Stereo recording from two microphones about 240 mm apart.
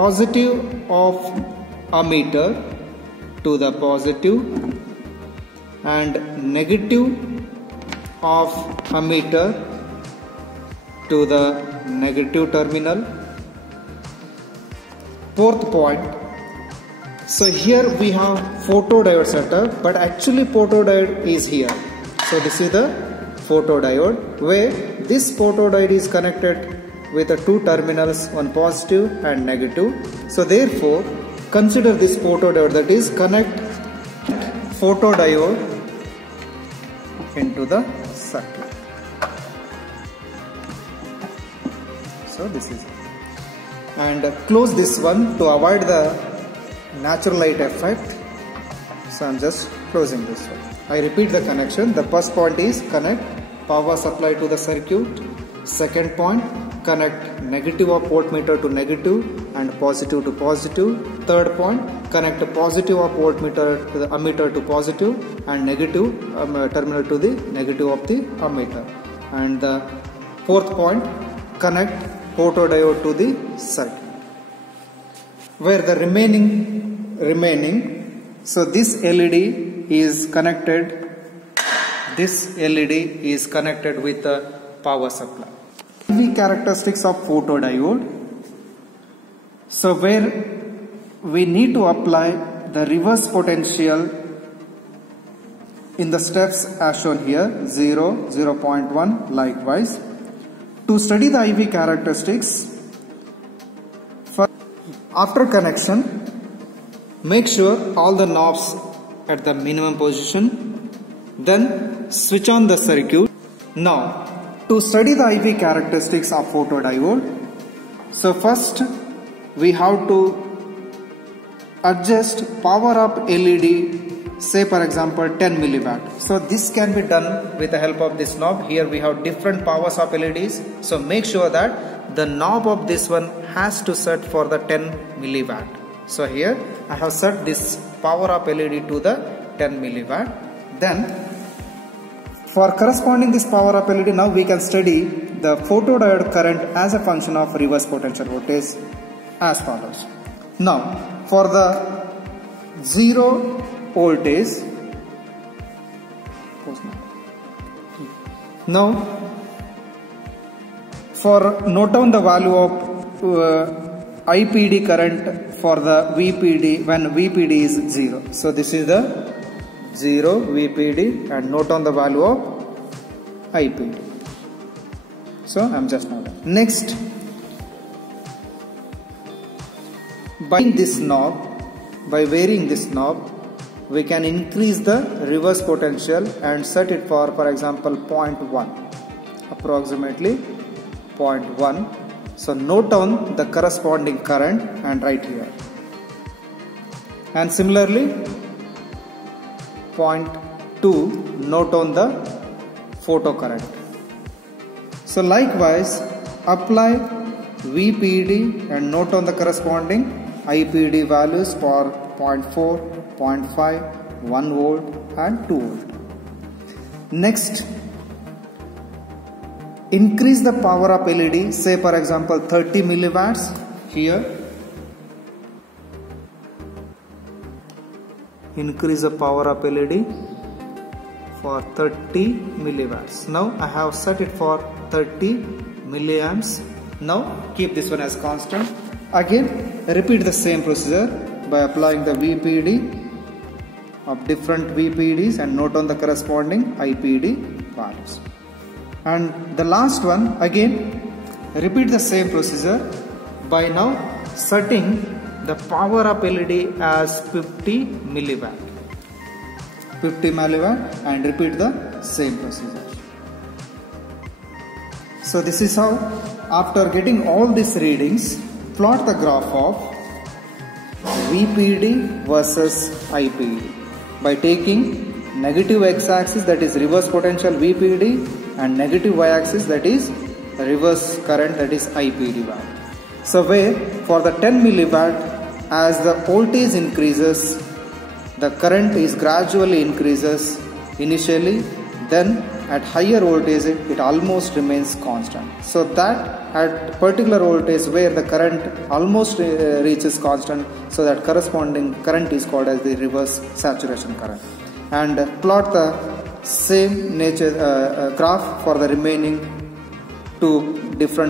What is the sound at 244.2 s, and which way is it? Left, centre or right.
A man's voice, centre.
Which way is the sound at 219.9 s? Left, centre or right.
Centre.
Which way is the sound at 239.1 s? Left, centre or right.
Centre.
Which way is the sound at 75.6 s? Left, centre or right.
Left.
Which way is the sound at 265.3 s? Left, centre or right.
Centre.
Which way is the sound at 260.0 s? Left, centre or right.
Centre.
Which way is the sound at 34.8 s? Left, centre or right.
Centre.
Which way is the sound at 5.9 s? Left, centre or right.
Left.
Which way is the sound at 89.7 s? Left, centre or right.
Centre.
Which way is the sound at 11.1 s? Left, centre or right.
Left.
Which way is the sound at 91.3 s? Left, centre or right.
Centre.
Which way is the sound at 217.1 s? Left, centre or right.
Centre.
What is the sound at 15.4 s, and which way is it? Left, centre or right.
Speech, left.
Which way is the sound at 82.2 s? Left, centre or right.
Centre.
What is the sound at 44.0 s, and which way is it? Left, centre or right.
A man's voice, left.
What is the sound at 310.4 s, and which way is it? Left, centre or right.
Speech, centre.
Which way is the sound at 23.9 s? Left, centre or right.
Centre.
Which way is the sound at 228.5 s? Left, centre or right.
Centre.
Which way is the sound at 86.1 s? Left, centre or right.
Centre.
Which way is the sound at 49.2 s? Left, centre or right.
Centre.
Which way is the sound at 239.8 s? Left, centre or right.
Left.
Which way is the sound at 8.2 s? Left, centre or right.
Left.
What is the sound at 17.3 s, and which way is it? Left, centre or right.
Speech, left.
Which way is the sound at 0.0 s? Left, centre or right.
Left.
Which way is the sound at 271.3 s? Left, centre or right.
Centre.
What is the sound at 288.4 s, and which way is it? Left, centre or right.
A man's voice, centre.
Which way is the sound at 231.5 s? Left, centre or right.
Centre.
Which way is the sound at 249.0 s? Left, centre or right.
Centre.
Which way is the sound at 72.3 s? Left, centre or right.
Centre.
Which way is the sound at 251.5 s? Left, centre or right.
Left.